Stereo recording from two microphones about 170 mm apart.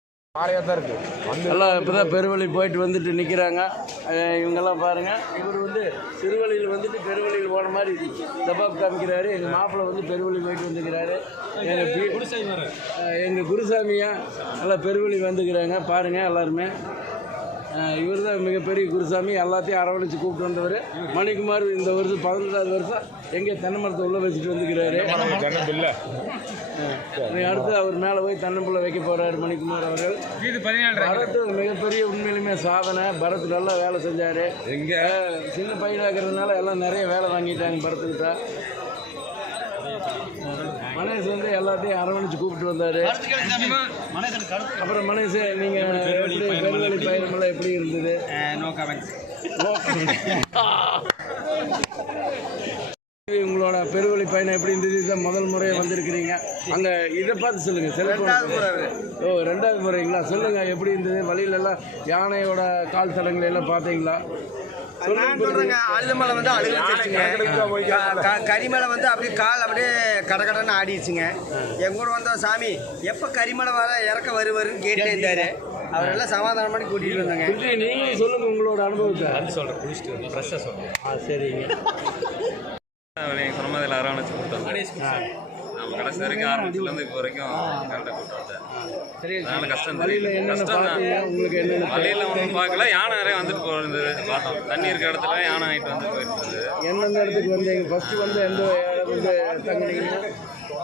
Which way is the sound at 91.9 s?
10° right (ahead or behind).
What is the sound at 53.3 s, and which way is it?
Speech, 40° left (ahead or behind).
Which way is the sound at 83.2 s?
15° right (ahead or behind).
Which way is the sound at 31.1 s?
40° left (ahead or behind).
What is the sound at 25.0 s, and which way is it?
A man's voice, 35° right (ahead or behind).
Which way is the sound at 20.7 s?
35° left (ahead or behind).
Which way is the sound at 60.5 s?
45° left (ahead or behind).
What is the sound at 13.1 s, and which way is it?
A man's voice, 50° left (ahead or behind).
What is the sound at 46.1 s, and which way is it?
A man's voice, 20° left (ahead or behind).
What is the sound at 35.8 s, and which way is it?
A man's voice, 35° left (ahead or behind).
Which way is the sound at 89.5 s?
10° right (ahead or behind).